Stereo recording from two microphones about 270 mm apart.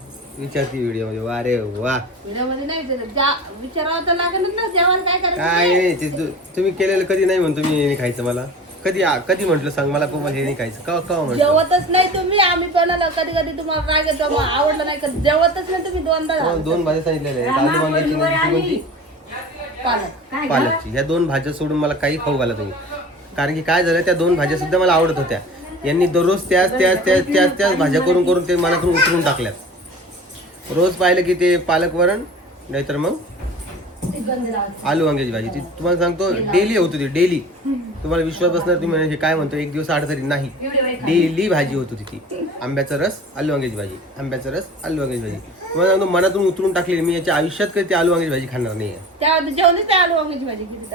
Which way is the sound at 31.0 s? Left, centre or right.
Centre.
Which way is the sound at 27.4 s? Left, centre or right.
Centre.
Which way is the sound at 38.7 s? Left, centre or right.
Centre.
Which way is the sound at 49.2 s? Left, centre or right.
Right.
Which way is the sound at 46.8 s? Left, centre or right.
Centre.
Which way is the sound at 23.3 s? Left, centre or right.
Centre.